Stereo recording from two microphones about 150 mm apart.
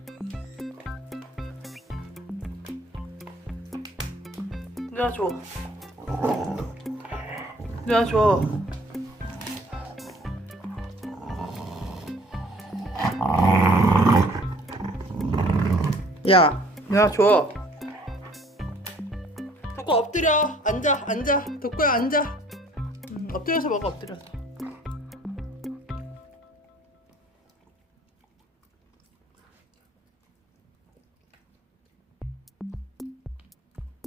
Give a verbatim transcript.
누나 줘. 누나 줘. 야, 누나 줘. 덕구 엎드려. 앉아, 앉아. 덕구야 앉아. 음, 엎드려서 먹어, 엎드려서.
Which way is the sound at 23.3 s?
70° left (ahead or behind).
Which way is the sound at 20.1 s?
60° left (ahead or behind).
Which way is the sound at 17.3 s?
Centre (ahead or behind).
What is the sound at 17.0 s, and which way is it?
Speech, 20° left (ahead or behind).